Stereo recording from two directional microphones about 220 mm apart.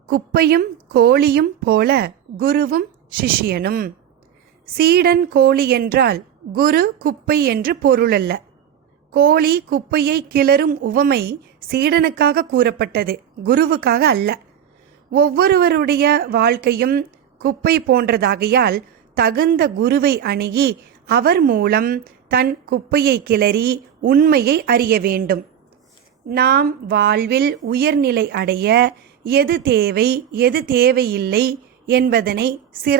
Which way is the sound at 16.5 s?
45° right (ahead or behind).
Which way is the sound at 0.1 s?
45° right (ahead or behind).